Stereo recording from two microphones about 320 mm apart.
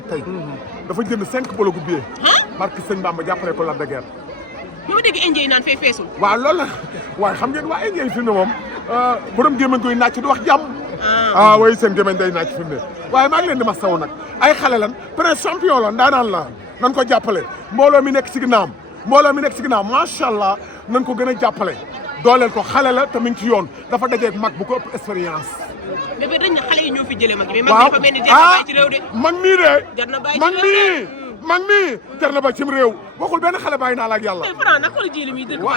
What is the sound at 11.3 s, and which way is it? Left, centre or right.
A man's voice, centre.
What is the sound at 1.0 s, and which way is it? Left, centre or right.
A man's voice, centre.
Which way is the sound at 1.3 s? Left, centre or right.
Centre.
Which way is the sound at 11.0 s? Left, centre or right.
Centre.